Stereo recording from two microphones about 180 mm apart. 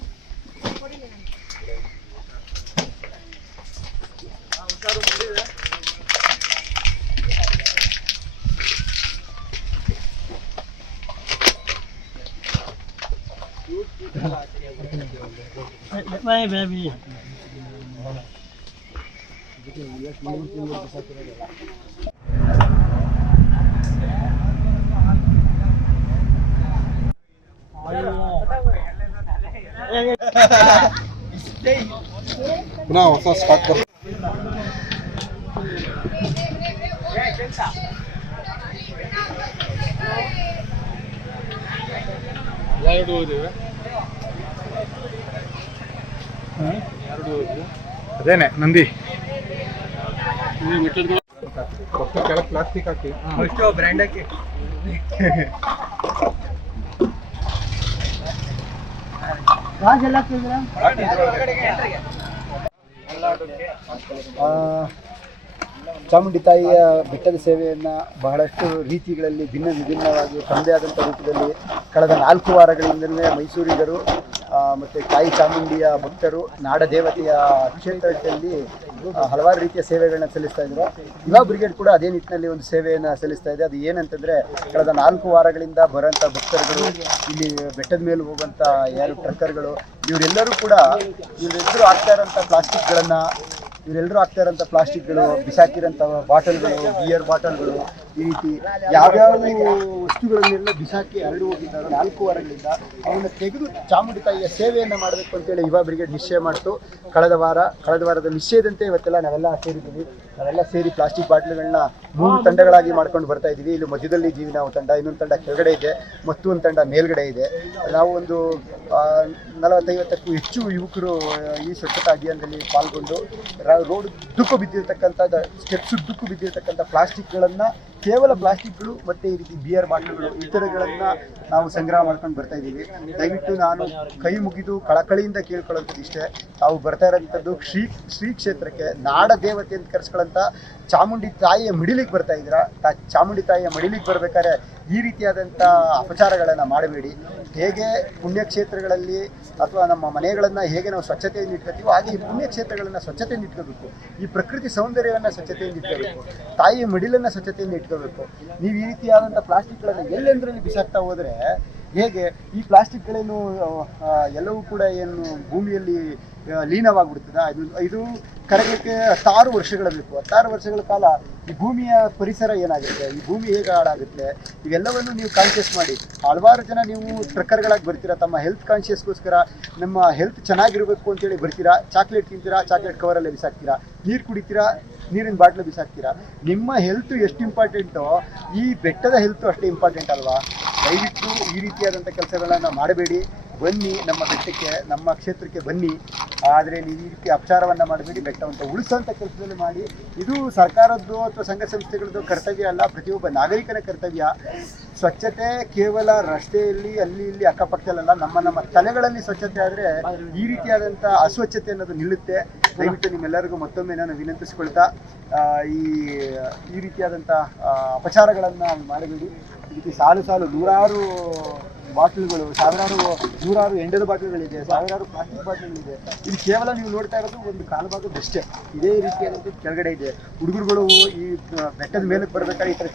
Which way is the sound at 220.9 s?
35° right (ahead or behind).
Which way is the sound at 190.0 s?
25° right (ahead or behind).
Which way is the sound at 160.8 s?
10° right (ahead or behind).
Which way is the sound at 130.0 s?
30° right (ahead or behind).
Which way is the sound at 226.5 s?
15° right (ahead or behind).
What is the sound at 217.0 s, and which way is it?
Speech, 5° right (ahead or behind).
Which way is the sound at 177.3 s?
5° right (ahead or behind).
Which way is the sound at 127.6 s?
Centre (ahead or behind).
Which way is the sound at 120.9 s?
30° right (ahead or behind).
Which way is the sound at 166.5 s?
5° right (ahead or behind).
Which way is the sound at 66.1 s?
30° right (ahead or behind).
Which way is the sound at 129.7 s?
10° right (ahead or behind).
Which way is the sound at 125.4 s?
30° right (ahead or behind).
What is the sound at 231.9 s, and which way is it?
Speech, 5° right (ahead or behind).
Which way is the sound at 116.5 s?
5° right (ahead or behind).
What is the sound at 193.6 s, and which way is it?
Speech, 25° right (ahead or behind).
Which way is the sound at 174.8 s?
60° right (ahead or behind).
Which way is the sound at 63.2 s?
25° right (ahead or behind).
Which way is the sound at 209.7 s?
5° right (ahead or behind).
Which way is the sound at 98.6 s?
60° right (ahead or behind).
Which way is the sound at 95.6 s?
10° right (ahead or behind).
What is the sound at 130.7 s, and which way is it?
Speech, 5° right (ahead or behind).